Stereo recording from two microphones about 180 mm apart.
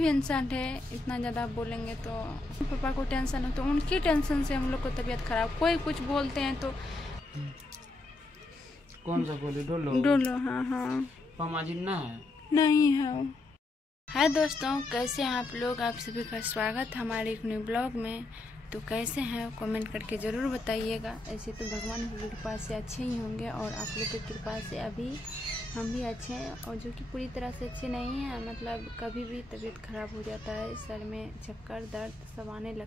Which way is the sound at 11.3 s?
10° right (ahead or behind).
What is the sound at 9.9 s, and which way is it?
Speech, 5° left (ahead or behind).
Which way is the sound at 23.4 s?
5° left (ahead or behind).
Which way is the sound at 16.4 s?
10° right (ahead or behind).